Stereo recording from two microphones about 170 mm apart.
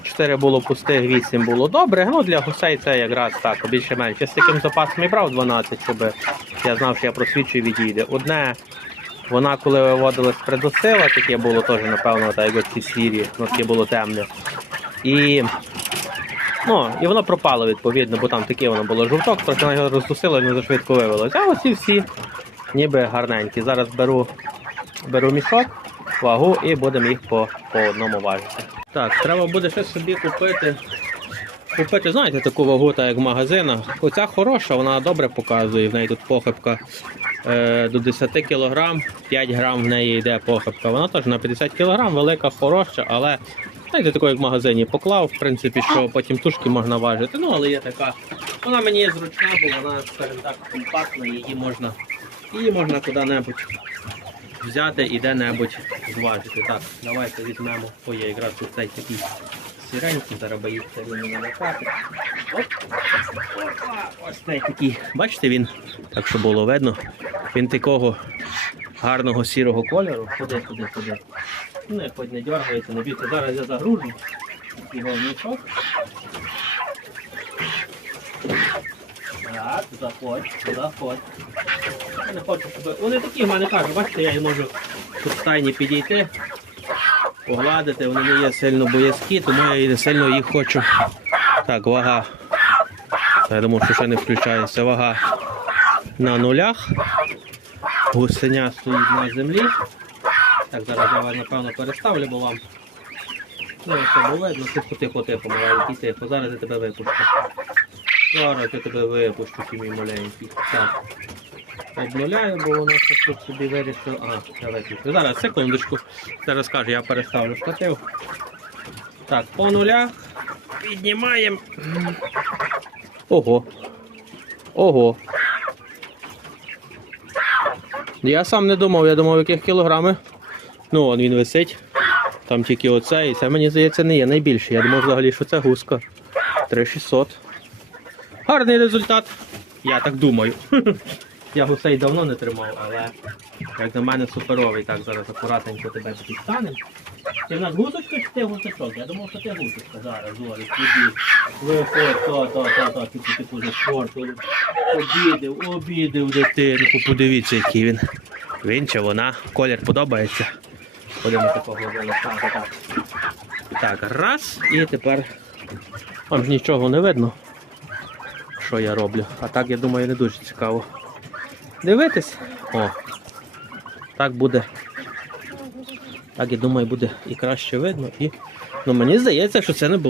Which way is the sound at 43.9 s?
30° right (ahead or behind).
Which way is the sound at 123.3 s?
20° right (ahead or behind).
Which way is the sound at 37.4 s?
75° right (ahead or behind).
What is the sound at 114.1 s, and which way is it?
Speech, 75° right (ahead or behind).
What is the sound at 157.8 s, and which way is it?
Speech, 80° right.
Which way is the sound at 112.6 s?
25° right (ahead or behind).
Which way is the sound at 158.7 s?
65° right (ahead or behind).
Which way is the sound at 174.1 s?
10° right (ahead or behind).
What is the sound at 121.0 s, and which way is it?
Speech, 85° right.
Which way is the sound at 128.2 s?
25° right (ahead or behind).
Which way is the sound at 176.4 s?
25° right (ahead or behind).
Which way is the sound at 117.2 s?
90° right.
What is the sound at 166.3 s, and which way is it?
Speech, 30° right (ahead or behind).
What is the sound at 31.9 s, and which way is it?
Speech, 45° right (ahead or behind).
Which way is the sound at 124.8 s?
15° right (ahead or behind).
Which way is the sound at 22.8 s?
15° right (ahead or behind).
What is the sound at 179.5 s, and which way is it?
Speech, 50° right (ahead or behind).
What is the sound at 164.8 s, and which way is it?
Speech, 80° right.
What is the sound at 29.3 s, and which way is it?
Speech, 55° right (ahead or behind).